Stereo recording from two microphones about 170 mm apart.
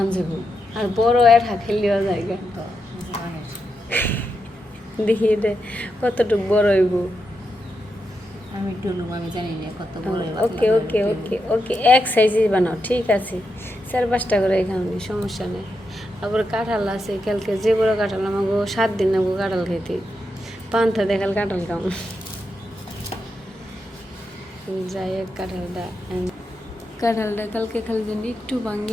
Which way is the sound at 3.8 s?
10° left (ahead or behind).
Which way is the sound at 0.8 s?
Centre (ahead or behind).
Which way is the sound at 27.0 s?
15° left (ahead or behind).